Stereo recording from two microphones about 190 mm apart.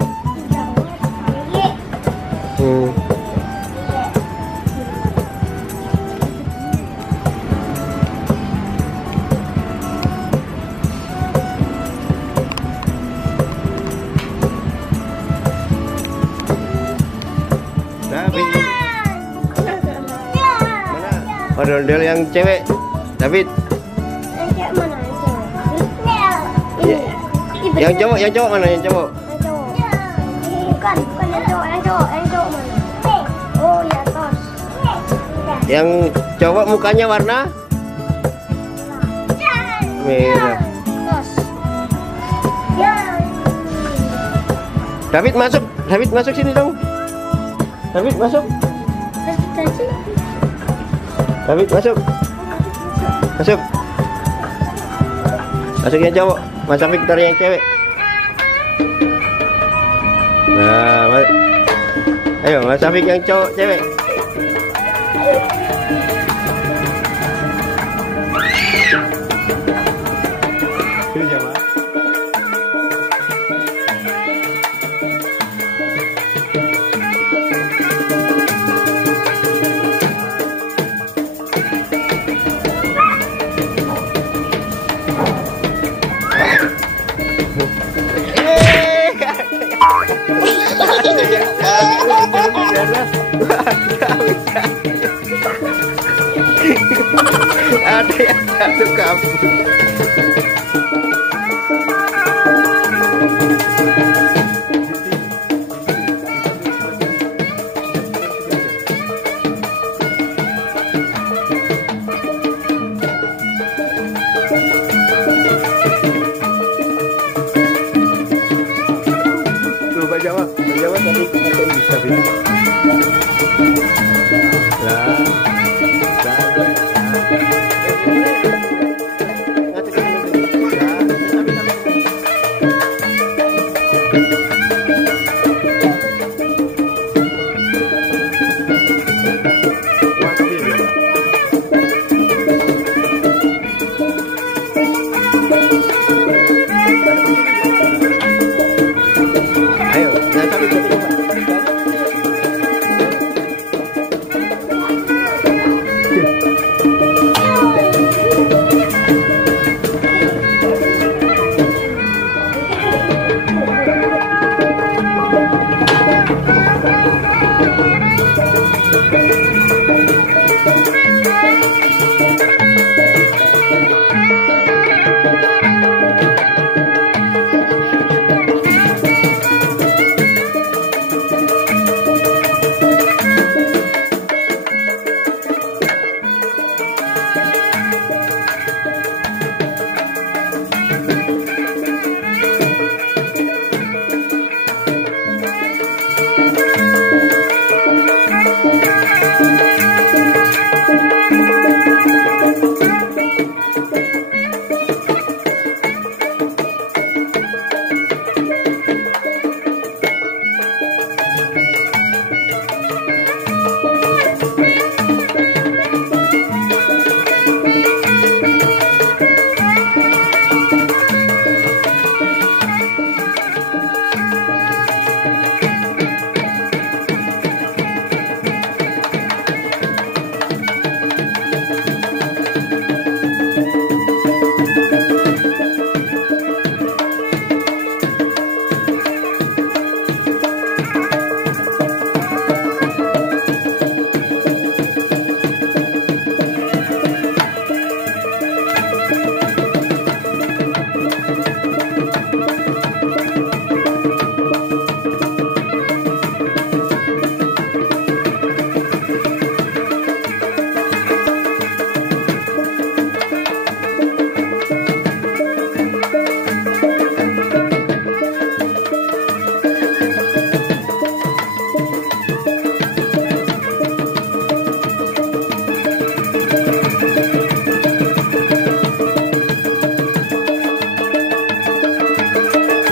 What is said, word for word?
Hmm. David. Mana? Ondel-ondel yang cewek. David. Yang mana yang cewek? Ini. Yang cowok, yang cowok mana yang cowok? Yang cowok. Bukan, bukan yang cowok, yang cowok, yang cowok mana? Oh, ya tos. Yang cowok mukanya warna merah. Tos. David masuk, David masuk sini dong. David masuk. David masuk. Masuk. Masuk yang cowok. Masa Victor yang cewek. Nah, mas... ayo Mas Afik yang cowok cewek. Sini siapa? Ada yang satu kabur. Coba jawab, jawab tadi apa yang bisa ini? Lah,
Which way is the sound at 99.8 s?
45° left (ahead or behind).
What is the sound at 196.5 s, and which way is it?
Music, 50° left (ahead or behind).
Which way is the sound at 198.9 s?
45° left (ahead or behind).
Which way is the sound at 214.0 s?
40° left (ahead or behind).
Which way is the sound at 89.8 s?
Centre (ahead or behind).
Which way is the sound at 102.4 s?
20° left (ahead or behind).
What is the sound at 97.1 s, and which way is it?
Speech, centre (ahead or behind).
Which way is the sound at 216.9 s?
35° left (ahead or behind).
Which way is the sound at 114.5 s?
30° left (ahead or behind).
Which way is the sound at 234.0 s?
50° left (ahead or behind).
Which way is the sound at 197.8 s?
35° left (ahead or behind).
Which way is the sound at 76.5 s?
45° left (ahead or behind).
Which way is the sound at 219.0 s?
35° left (ahead or behind).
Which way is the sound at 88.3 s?
Centre (ahead or behind).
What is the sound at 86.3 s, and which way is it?
Music, centre (ahead or behind).